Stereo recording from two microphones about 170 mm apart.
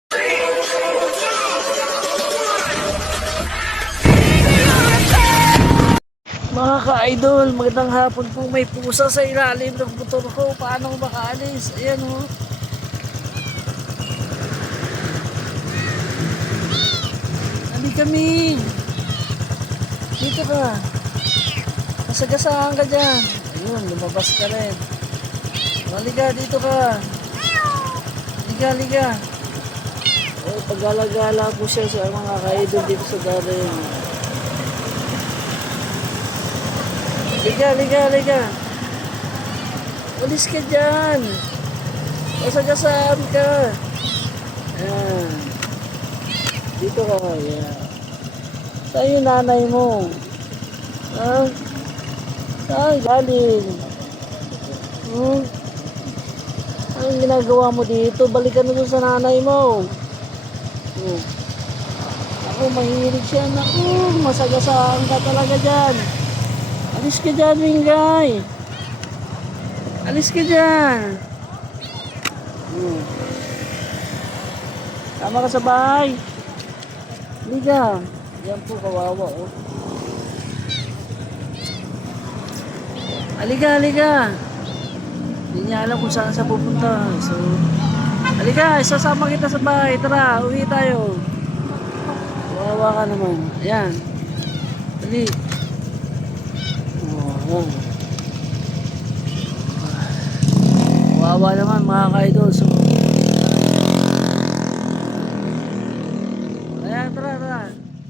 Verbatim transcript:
Mga ka-idol, magandang hapon po. May pusa sa ilalim ng motor ko. Paano makaalis? Ayan o. Hindi kami. Dito ka. Nasagasaan ka dyan. Ayun, lumabas ka rin. Maliga, dito ka. Liga, liga. Eh, paggalagala po siya sa mga ka-idol dito sa daring. Liga, liga, liga. Ulis ka dyan. Masagasaan ka. Ayan. Dito ka. Ayan. Saan yung nanay mo? Ha? Saan galing? Hmm? Anong ginagawa mo dito? Balikan mo sa nanay mo. Hmm. Ako, mahilig siya. Ako, masagasaan ka talaga dyan. Alis ka dyan, Wingay. Alis ka dyan. Hmm. Tama ka sa bahay. Liga. Yan po, kawawa. Oh. Aliga, aliga. Hindi niya alam kung saan sa pupunta. So, aliga, isasama kita sa bahay. Tara, uwi tayo. Kawawa ka naman. Ayan. Ali. Oh. Wawa naman mga ka-idol. So, ayan, tara, tara.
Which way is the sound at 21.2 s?
45° left (ahead or behind).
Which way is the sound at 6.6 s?
Centre (ahead or behind).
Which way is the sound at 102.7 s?
40° left (ahead or behind).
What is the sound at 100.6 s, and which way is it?
Vehicle, 40° left (ahead or behind).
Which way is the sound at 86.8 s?
Centre (ahead or behind).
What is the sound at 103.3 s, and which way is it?
Vehicle, 20° left (ahead or behind).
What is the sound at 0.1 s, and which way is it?
Music, centre (ahead or behind).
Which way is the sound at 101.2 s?
10° right (ahead or behind).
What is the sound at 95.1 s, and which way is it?
Speech, centre (ahead or behind).